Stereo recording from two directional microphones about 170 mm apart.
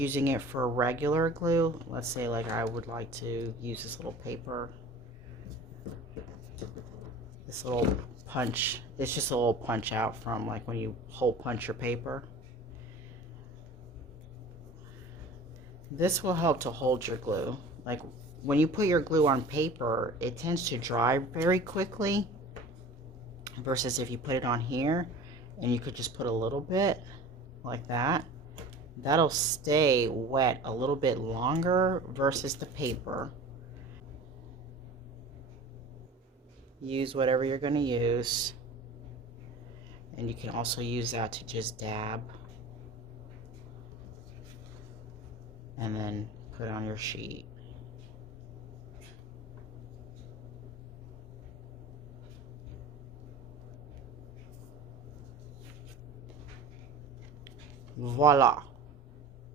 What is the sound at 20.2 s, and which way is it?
Speech, 15° right (ahead or behind).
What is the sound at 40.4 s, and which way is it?
Speech, 30° right (ahead or behind).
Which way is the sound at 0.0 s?
15° right (ahead or behind).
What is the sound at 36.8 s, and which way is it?
Speech, 35° right (ahead or behind).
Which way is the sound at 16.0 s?
15° right (ahead or behind).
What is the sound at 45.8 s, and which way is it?
Speech, 20° right (ahead or behind).